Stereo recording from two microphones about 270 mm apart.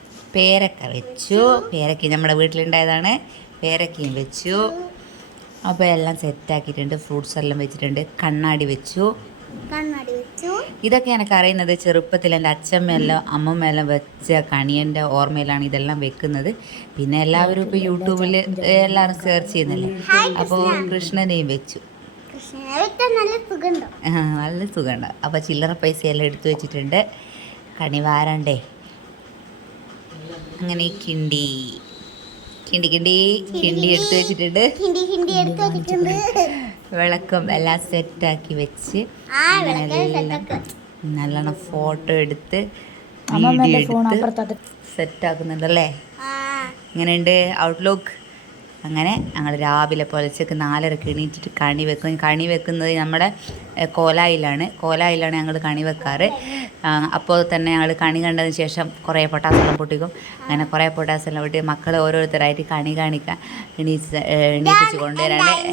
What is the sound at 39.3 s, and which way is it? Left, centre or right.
A child's voice, centre.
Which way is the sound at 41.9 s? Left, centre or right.
Centre.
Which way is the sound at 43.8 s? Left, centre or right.
Centre.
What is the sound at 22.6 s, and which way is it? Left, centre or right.
A child's voice, centre.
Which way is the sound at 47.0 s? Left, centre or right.
Centre.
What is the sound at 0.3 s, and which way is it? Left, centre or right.
A woman's voice, centre.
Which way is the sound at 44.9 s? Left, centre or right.
Centre.